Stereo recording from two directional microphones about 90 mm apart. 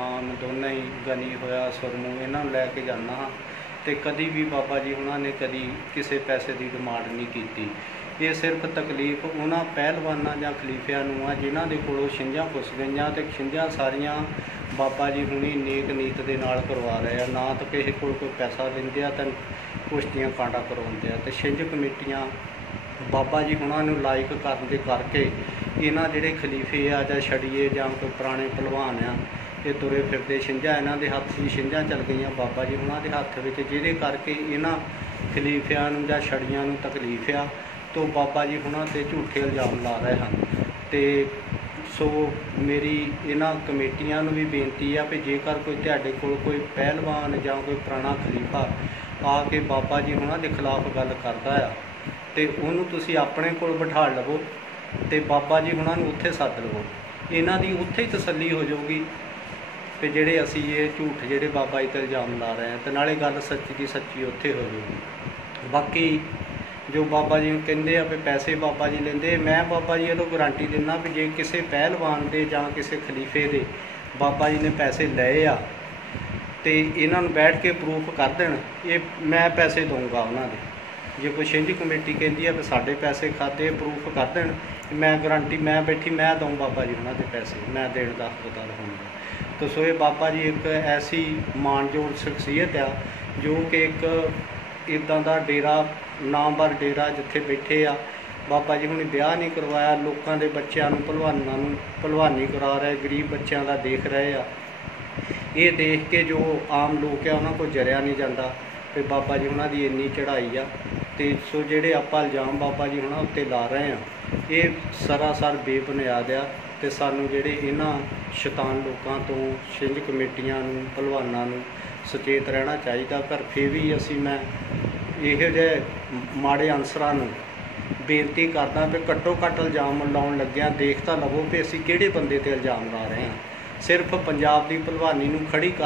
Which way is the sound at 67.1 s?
20° left (ahead or behind).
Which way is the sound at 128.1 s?
30° left (ahead or behind).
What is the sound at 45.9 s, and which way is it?
Speech, 25° left (ahead or behind).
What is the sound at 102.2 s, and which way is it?
Speech, 25° left (ahead or behind).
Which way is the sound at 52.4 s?
25° left (ahead or behind).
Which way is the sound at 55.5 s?
25° left (ahead or behind).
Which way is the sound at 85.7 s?
25° left (ahead or behind).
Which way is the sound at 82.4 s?
25° left (ahead or behind).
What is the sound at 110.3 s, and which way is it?
Speech, 20° left (ahead or behind).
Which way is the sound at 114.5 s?
20° left (ahead or behind).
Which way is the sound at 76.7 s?
30° left (ahead or behind).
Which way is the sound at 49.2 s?
25° left (ahead or behind).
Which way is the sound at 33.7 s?
25° left (ahead or behind).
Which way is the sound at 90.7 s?
25° left (ahead or behind).